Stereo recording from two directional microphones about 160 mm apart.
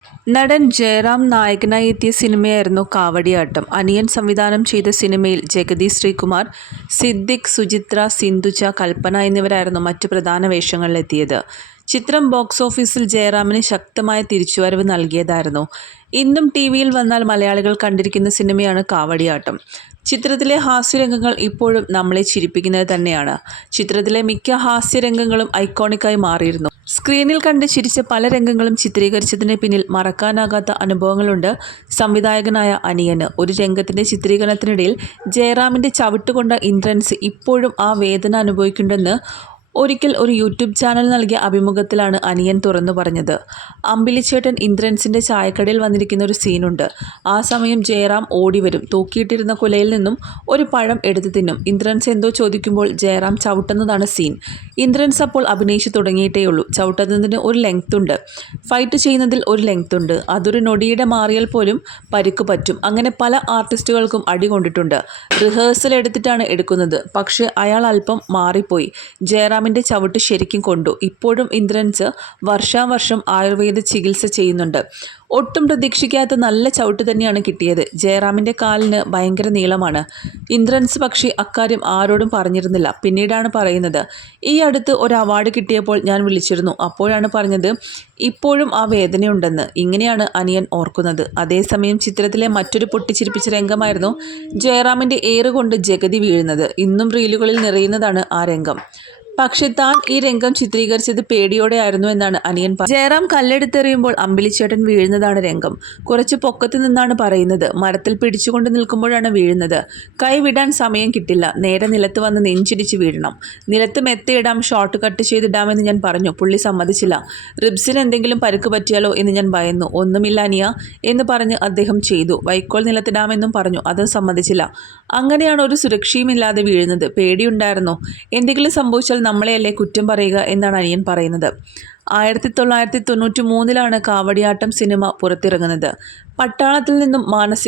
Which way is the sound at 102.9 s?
65° right (ahead or behind).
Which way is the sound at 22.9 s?
45° right (ahead or behind).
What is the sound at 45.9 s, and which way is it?
A woman's voice, 45° right (ahead or behind).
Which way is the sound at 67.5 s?
45° right (ahead or behind).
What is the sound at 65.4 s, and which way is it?
A woman's voice, 40° right (ahead or behind).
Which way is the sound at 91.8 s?
45° right (ahead or behind).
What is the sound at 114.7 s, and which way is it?
Speech, 45° right (ahead or behind).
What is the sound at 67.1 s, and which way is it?
Speech, 20° right (ahead or behind).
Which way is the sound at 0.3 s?
55° right (ahead or behind).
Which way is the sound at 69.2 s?
45° right (ahead or behind).